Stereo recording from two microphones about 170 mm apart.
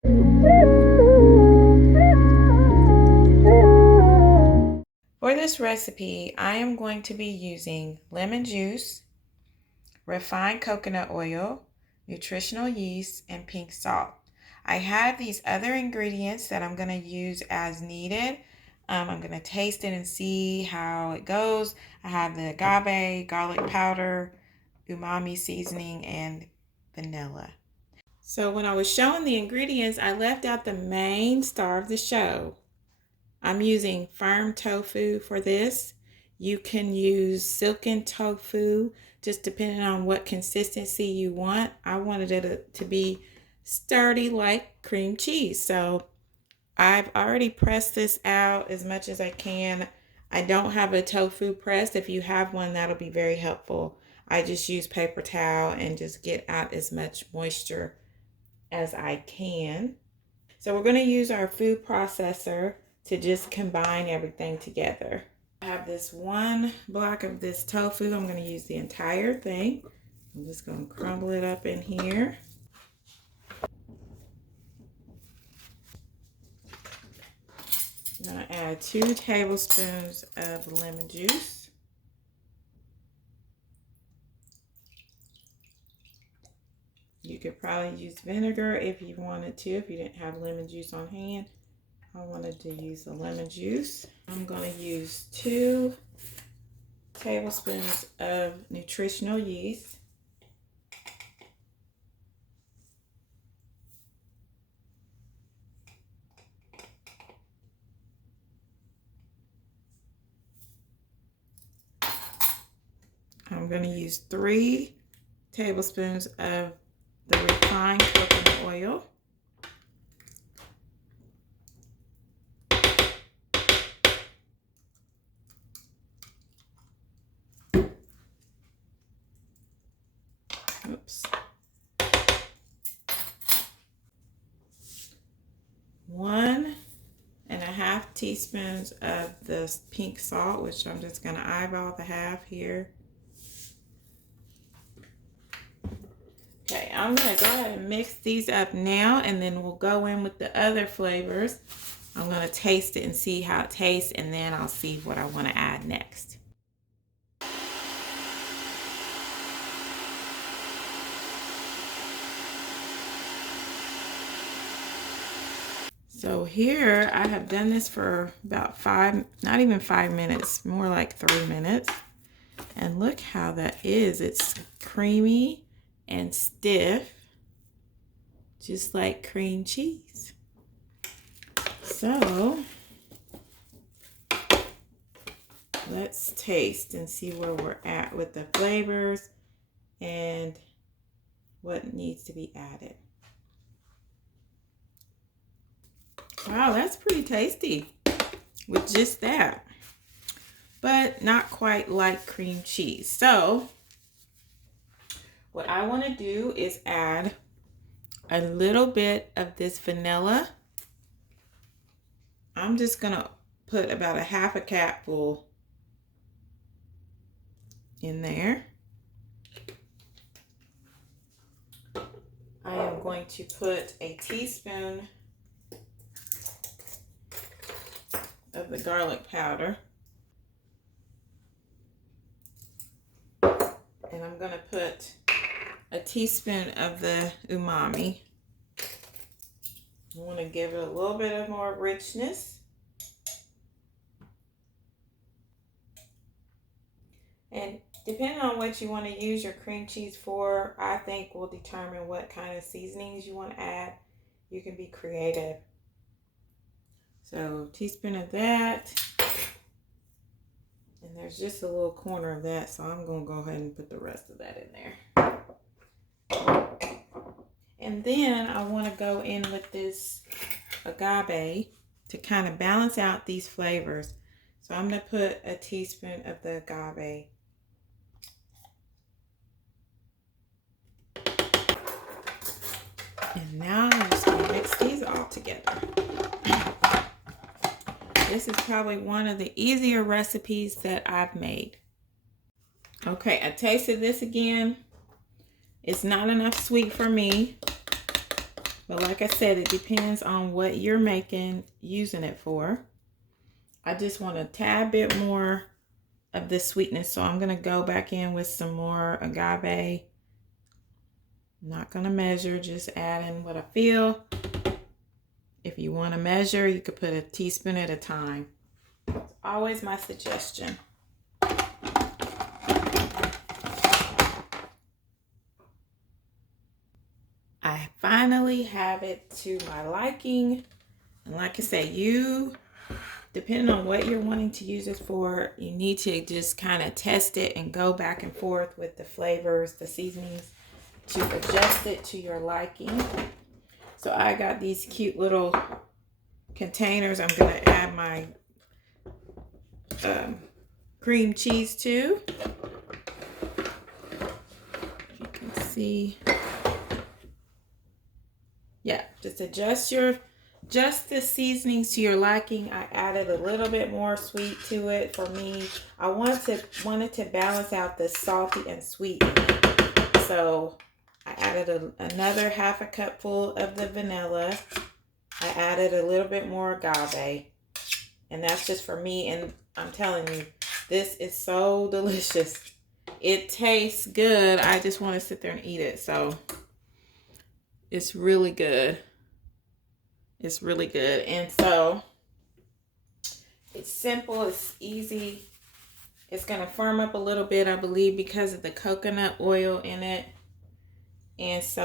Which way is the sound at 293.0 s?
60° right (ahead or behind).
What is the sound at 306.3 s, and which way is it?
Speech, 50° right (ahead or behind).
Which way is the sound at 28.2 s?
35° right (ahead or behind).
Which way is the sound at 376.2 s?
25° right (ahead or behind).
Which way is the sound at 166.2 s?
55° right (ahead or behind).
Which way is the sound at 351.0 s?
50° right (ahead or behind).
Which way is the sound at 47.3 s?
40° right (ahead or behind).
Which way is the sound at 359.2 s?
35° right (ahead or behind).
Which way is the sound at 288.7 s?
50° right (ahead or behind).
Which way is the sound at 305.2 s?
65° right (ahead or behind).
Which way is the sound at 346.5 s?
40° right (ahead or behind).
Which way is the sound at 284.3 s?
20° right (ahead or behind).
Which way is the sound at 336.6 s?
55° right (ahead or behind).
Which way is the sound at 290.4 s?
40° right (ahead or behind).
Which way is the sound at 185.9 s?
40° right (ahead or behind).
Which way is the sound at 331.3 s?
60° right (ahead or behind).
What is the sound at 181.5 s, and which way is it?
Computer keyboard, 15° right (ahead or behind).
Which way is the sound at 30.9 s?
40° right (ahead or behind).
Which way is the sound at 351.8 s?
65° right (ahead or behind).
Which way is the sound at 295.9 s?
45° right (ahead or behind).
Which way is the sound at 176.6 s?
50° right (ahead or behind).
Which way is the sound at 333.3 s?
50° right (ahead or behind).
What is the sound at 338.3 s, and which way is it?
Speech, 35° right (ahead or behind).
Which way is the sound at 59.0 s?
45° right (ahead or behind).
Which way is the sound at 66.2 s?
40° right (ahead or behind).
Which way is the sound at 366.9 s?
35° right (ahead or behind).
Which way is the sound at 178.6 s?
50° right (ahead or behind).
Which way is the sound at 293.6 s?
40° right (ahead or behind).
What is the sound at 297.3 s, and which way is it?
Dishes, 5° right (ahead or behind).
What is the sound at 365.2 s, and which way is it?
Speech, centre (ahead or behind).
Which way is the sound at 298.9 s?
40° right (ahead or behind).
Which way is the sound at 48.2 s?
55° right (ahead or behind).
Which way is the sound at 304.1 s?
40° right (ahead or behind).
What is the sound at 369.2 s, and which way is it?
Knock, centre (ahead or behind).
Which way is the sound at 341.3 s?
Centre (ahead or behind).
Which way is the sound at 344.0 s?
35° right (ahead or behind).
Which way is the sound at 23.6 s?
Centre (ahead or behind).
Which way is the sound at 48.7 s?
40° right (ahead or behind).